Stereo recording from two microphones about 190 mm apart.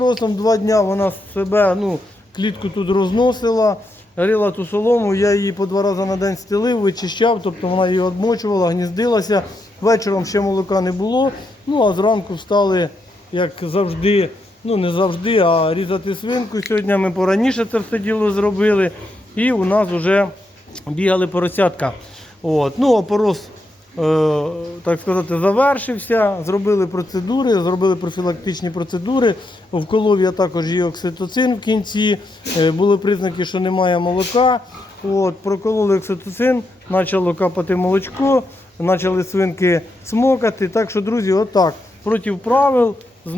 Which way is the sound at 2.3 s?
25° left (ahead or behind).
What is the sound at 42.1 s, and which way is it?
Speech, 5° left (ahead or behind).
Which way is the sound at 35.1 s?
15° left (ahead or behind).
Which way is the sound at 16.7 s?
10° left (ahead or behind).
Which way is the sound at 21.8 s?
5° left (ahead or behind).